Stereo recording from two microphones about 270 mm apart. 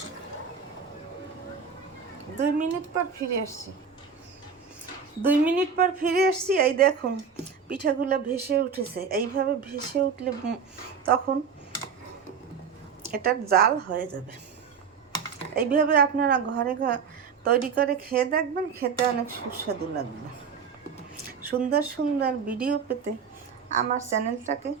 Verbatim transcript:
দুই মিনিট পর ফিরে আসছি দুই মিনিট পর ফিরে আসছি এই দেখুন পিঠাগুলো ভেসে উঠেছে। এইভাবে ভেসে উঠলে তখন এটার জাল হয়ে যাবে। এইভাবে আপনারা ঘরে তৈরি করে খেয়ে দেখবেন, খেতে অনেক সুস্বাদু লাগবে। সুন্দর সুন্দর ভিডিও পেতে আমার চ্যানেলটাকে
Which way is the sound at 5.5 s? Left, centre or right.
Right.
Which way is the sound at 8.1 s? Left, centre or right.
Right.